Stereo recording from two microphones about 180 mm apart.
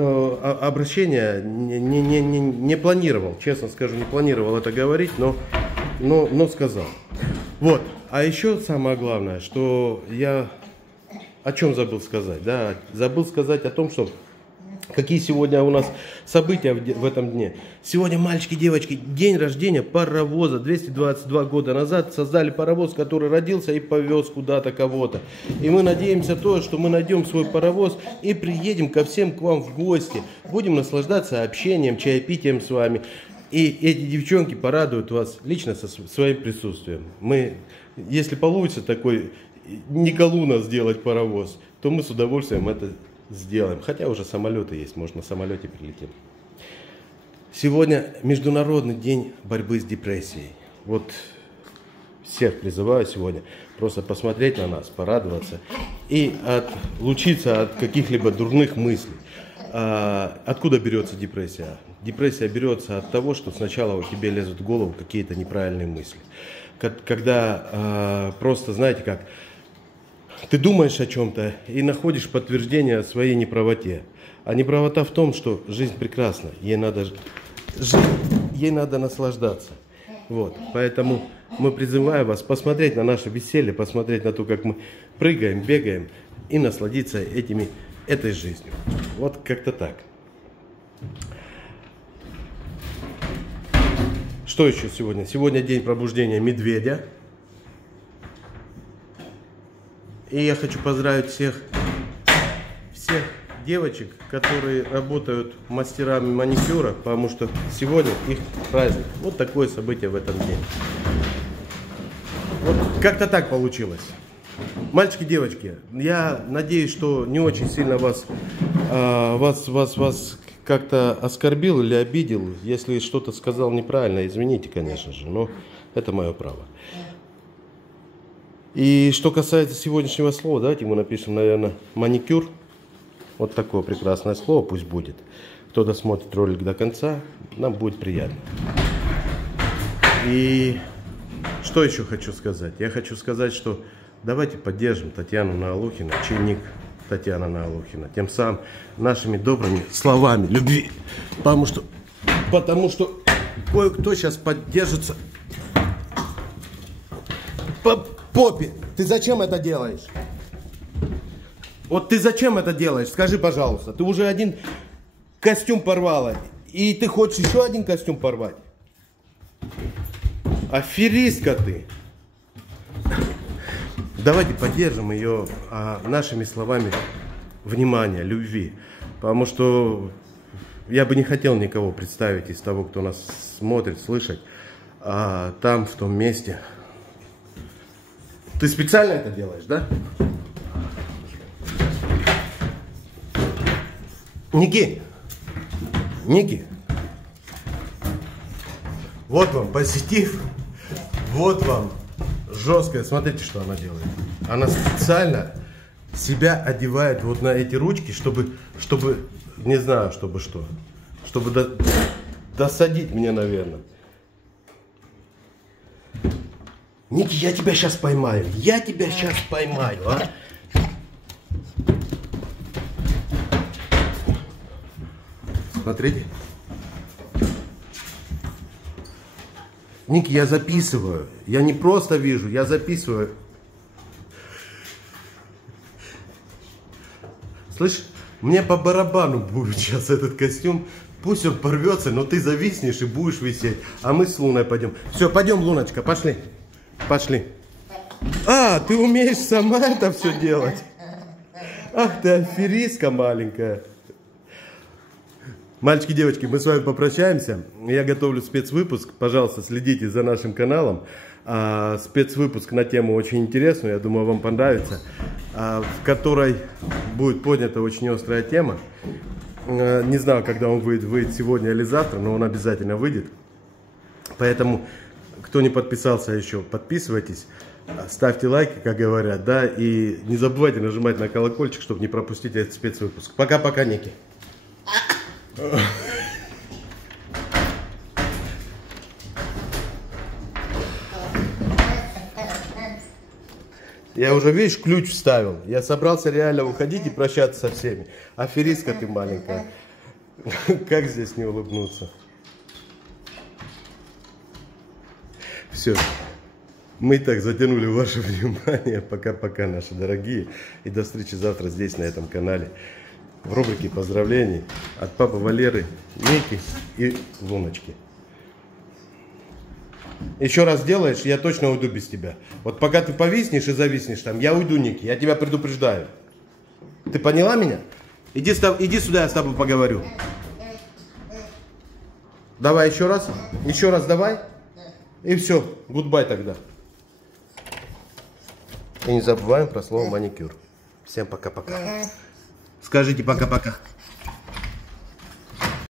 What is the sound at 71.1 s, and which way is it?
A man's voice, 5° right (ahead or behind).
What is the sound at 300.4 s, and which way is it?
Speech, 15° left (ahead or behind).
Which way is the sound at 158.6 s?
25° right (ahead or behind).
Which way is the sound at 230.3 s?
10° right (ahead or behind).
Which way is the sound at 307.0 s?
10° left (ahead or behind).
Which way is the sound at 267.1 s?
10° right (ahead or behind).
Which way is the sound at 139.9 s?
5° right (ahead or behind).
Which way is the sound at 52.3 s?
5° right (ahead or behind).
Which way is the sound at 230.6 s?
15° right (ahead or behind).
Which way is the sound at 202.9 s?
15° right (ahead or behind).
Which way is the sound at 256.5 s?
15° right (ahead or behind).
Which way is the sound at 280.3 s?
5° left (ahead or behind).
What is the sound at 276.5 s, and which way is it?
Mantra, centre (ahead or behind).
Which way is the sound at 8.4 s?
5° right (ahead or behind).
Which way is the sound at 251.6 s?
5° right (ahead or behind).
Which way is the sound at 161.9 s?
5° right (ahead or behind).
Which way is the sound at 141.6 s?
5° right (ahead or behind).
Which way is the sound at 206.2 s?
15° right (ahead or behind).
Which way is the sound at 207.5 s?
5° right (ahead or behind).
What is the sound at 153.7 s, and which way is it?
A man's voice, 5° right (ahead or behind).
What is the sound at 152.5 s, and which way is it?
Speech, 40° right (ahead or behind).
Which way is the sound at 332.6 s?
10° left (ahead or behind).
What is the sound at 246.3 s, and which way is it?
Speech, 10° left (ahead or behind).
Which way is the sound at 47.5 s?
Centre (ahead or behind).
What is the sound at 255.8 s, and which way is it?
Mantra, 5° right (ahead or behind).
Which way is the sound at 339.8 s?
Centre (ahead or behind).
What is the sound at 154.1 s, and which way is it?
Speech, 20° right (ahead or behind).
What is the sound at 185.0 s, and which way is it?
Speech, 5° right (ahead or behind).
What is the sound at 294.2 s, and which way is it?
Speech, 20° left (ahead or behind).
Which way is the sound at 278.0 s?
15° right (ahead or behind).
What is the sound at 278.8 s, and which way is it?
A man's voice, 5° right (ahead or behind).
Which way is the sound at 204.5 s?
5° right (ahead or behind).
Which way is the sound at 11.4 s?
10° right (ahead or behind).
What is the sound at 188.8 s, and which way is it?
Speech, 10° right (ahead or behind).